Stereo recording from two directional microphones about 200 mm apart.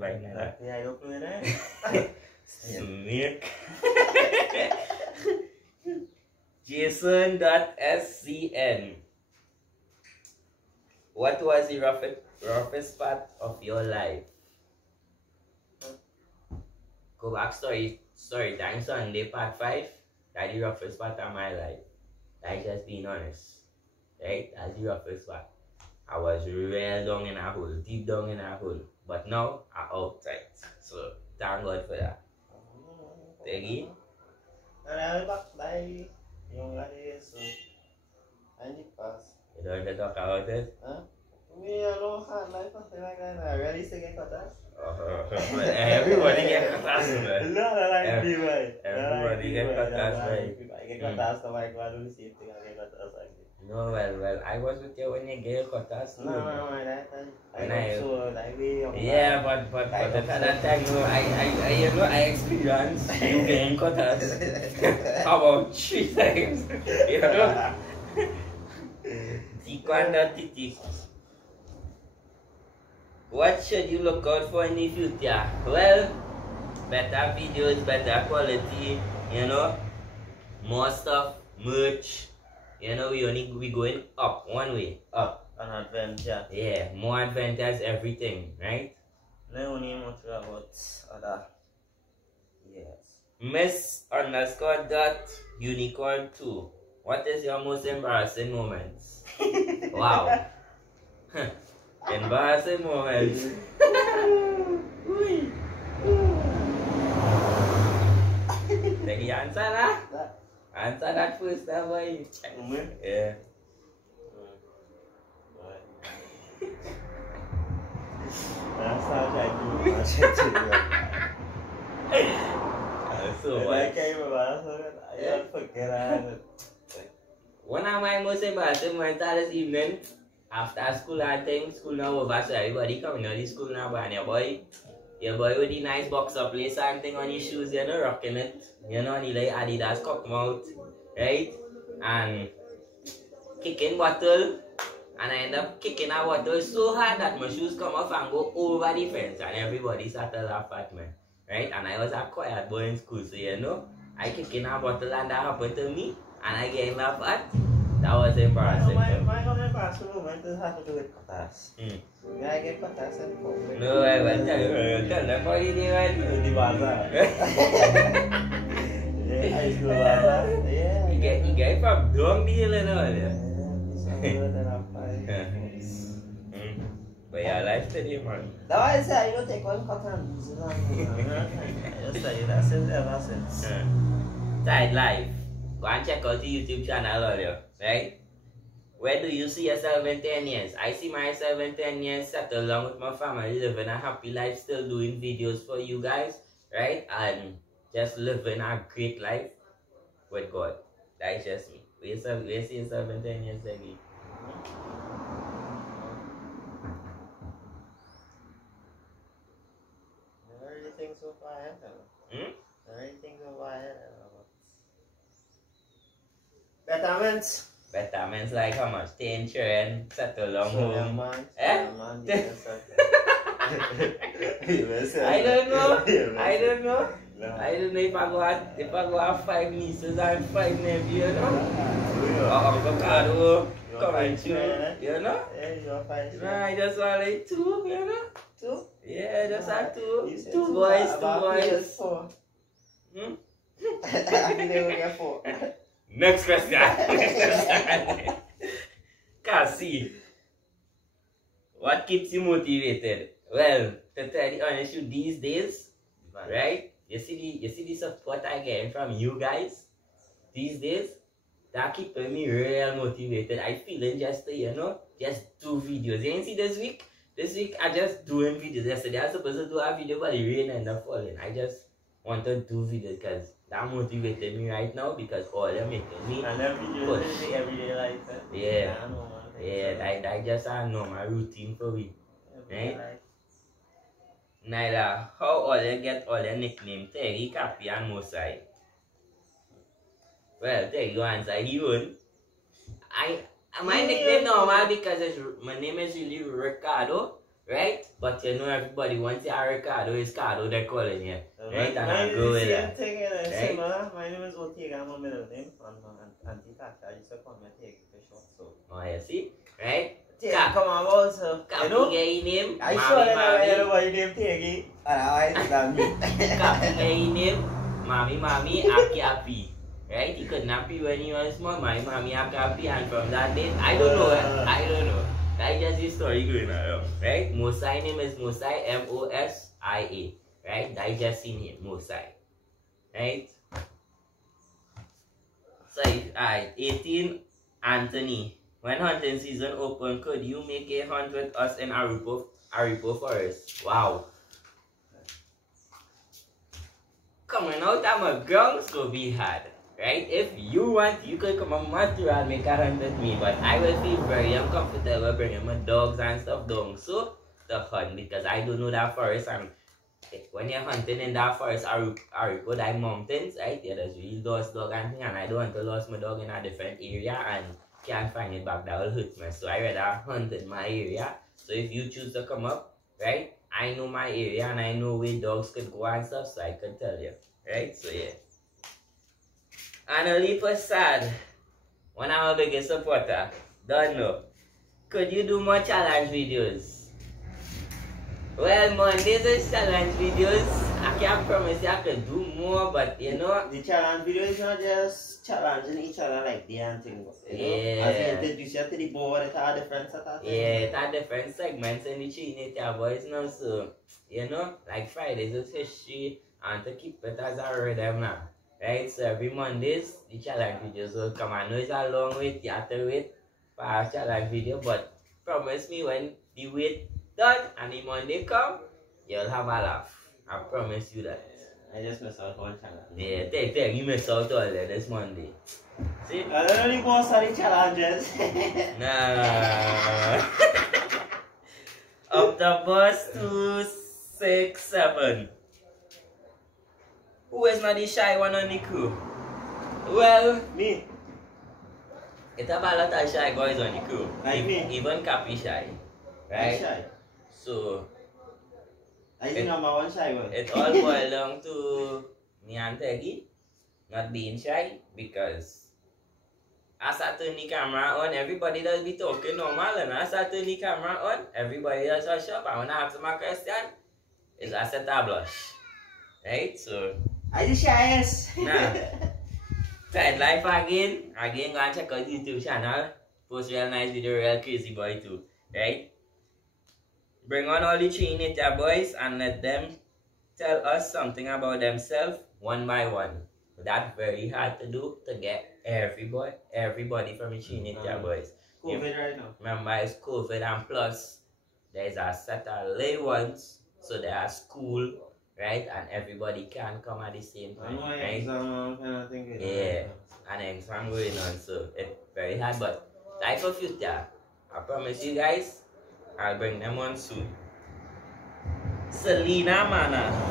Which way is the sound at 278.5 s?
5° right (ahead or behind).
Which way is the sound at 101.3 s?
10° right (ahead or behind).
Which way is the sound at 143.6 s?
5° right (ahead or behind).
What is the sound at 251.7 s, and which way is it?
A man's voice, 5° right (ahead or behind).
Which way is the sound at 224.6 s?
15° left (ahead or behind).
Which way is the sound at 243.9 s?
15° left (ahead or behind).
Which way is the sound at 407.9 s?
5° right (ahead or behind).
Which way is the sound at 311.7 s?
5° right (ahead or behind).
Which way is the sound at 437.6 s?
Centre (ahead or behind).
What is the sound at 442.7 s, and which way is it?
Speech, centre (ahead or behind).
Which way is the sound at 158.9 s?
10° left (ahead or behind).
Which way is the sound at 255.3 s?
10° right (ahead or behind).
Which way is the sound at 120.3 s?
5° right (ahead or behind).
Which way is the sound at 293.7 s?
5° right (ahead or behind).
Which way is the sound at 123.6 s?
10° left (ahead or behind).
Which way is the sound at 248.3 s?
15° left (ahead or behind).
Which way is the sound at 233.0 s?
5° right (ahead or behind).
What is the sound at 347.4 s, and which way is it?
Speech, 5° right (ahead or behind).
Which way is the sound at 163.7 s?
5° right (ahead or behind).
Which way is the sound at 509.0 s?
5° right (ahead or behind).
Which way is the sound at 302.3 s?
10° right (ahead or behind).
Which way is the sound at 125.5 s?
10° left (ahead or behind).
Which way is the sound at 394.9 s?
45° left (ahead or behind).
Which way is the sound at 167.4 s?
15° left (ahead or behind).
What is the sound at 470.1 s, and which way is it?
Speech, 5° right (ahead or behind).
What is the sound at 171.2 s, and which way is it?
Speech, 5° right (ahead or behind).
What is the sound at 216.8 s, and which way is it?
Speech, 15° left (ahead or behind).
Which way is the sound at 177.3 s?
5° right (ahead or behind).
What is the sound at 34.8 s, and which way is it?
Speech, 15° left (ahead or behind).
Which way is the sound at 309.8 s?
10° right (ahead or behind).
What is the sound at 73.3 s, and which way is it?
A man's voice, 5° right (ahead or behind).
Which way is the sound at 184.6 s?
5° right (ahead or behind).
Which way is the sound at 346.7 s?
15° right (ahead or behind).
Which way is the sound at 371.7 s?
5° right (ahead or behind).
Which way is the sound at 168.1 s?
5° right (ahead or behind).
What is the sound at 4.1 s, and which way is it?
Laughter, 5° right (ahead or behind).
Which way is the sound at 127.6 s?
10° right (ahead or behind).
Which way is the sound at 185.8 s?
5° right (ahead or behind).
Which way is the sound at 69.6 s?
5° right (ahead or behind).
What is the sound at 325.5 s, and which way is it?
Speech, 5° right (ahead or behind).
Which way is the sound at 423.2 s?
5° right (ahead or behind).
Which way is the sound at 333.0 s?
5° right (ahead or behind).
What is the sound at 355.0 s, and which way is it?
Speech, 5° right (ahead or behind).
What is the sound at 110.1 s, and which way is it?
Speech, 20° left (ahead or behind).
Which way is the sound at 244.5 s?
5° right (ahead or behind).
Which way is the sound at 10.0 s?
55° left (ahead or behind).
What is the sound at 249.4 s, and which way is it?
A man's voice, 5° right (ahead or behind).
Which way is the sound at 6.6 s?
10° right (ahead or behind).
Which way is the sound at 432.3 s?
10° right (ahead or behind).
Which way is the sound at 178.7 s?
15° left (ahead or behind).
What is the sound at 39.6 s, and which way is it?
Speech, 5° right (ahead or behind).